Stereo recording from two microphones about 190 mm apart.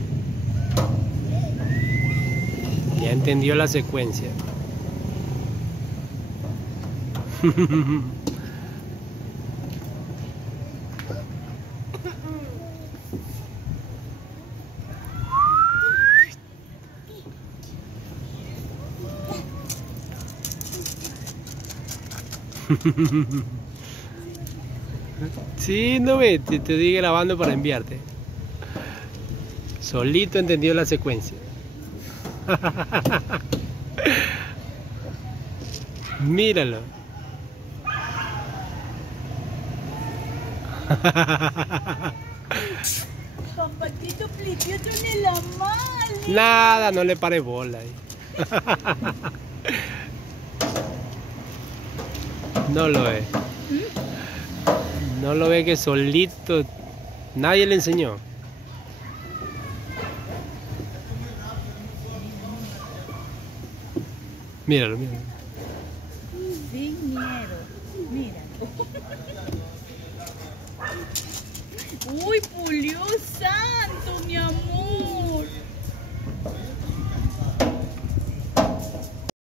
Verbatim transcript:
Ya entendió la secuencia. Sí, no ve, te, te estoy grabando para enviarte. Solito entendió la secuencia. Míralo. Papacito precioso de la madre. Nada, no le pare bola. No lo ve. No lo ve que solito. Nadie le enseñó. Míralo, míralo. Sin miedo. Mira. Uy, Julio Santo, mi amor.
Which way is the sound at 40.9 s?
Centre (ahead or behind).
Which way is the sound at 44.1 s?
45° left (ahead or behind).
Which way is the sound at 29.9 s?
5° left (ahead or behind).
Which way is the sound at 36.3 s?
Centre (ahead or behind).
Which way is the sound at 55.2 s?
5° right (ahead or behind).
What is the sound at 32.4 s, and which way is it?
Speech, 10° left (ahead or behind).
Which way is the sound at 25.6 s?
5° left (ahead or behind).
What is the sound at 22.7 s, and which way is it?
Speech, 5° right (ahead or behind).